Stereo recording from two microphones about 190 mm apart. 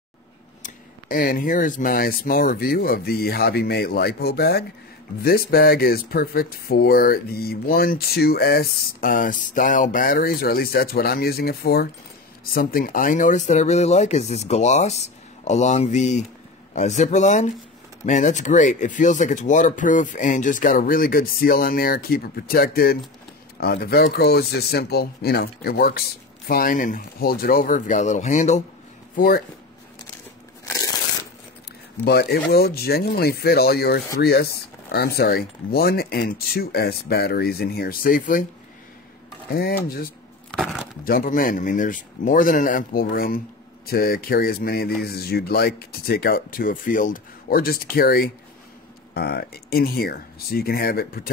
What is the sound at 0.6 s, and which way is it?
Speech, 45° left (ahead or behind).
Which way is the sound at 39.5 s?
55° left (ahead or behind).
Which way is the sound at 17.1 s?
40° left (ahead or behind).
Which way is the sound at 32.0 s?
55° left (ahead or behind).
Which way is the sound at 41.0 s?
50° left (ahead or behind).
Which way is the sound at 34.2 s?
55° left (ahead or behind).